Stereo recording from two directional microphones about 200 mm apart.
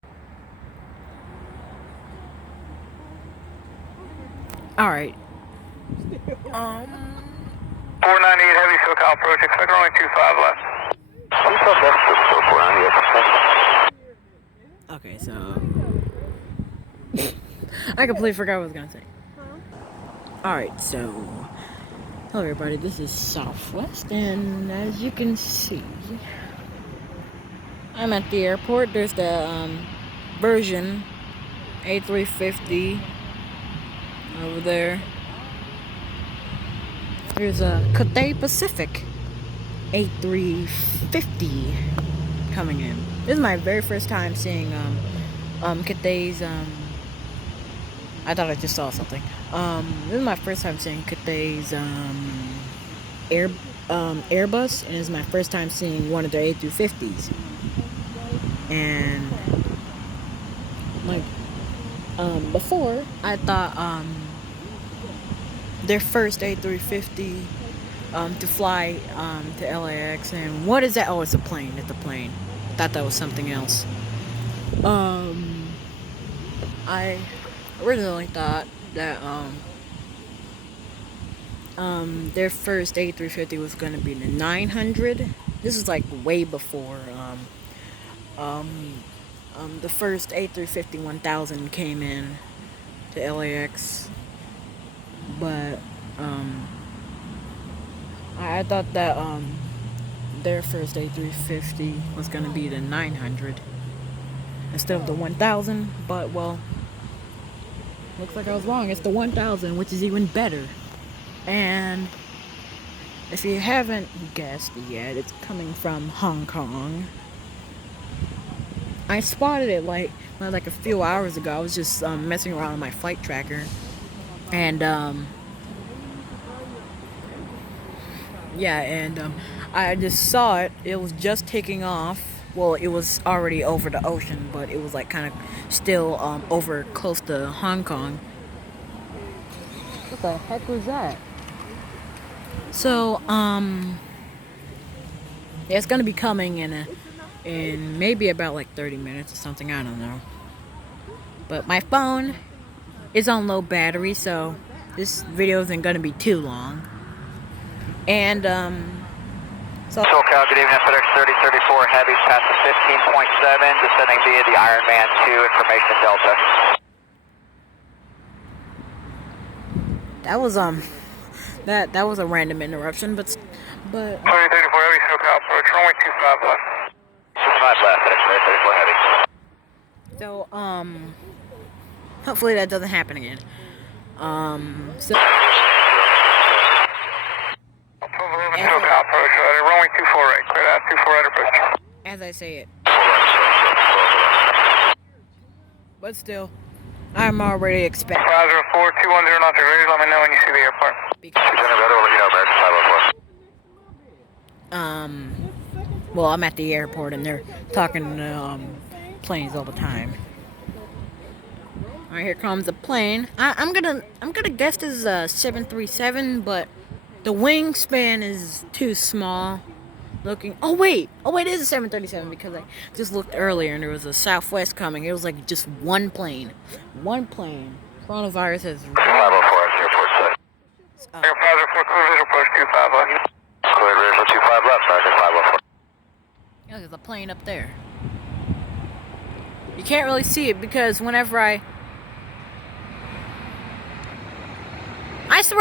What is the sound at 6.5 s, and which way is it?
Speech, 5° right (ahead or behind).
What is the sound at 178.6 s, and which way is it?
Radio, 55° left (ahead or behind).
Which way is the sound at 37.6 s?
15° left (ahead or behind).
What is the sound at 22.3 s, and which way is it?
Speech, 15° right (ahead or behind).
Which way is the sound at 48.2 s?
Centre (ahead or behind).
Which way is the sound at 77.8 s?
5° left (ahead or behind).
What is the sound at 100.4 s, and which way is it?
Speech, 25° right (ahead or behind).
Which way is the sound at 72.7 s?
Centre (ahead or behind).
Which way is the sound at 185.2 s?
55° left (ahead or behind).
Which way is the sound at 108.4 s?
35° right (ahead or behind).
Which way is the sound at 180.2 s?
15° left (ahead or behind).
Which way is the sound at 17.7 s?
20° right (ahead or behind).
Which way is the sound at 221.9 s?
15° left (ahead or behind).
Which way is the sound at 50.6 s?
15° right (ahead or behind).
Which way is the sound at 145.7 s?
Centre (ahead or behind).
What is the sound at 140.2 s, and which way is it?
Speech, 15° right (ahead or behind).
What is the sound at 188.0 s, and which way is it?
Radio, 55° left (ahead or behind).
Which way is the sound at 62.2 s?
25° right (ahead or behind).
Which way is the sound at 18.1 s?
Centre (ahead or behind).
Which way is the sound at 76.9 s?
15° right (ahead or behind).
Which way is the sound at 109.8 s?
15° right (ahead or behind).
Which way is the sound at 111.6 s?
10° right (ahead or behind).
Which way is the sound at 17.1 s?
30° right (ahead or behind).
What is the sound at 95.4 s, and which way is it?
Speech, 15° right (ahead or behind).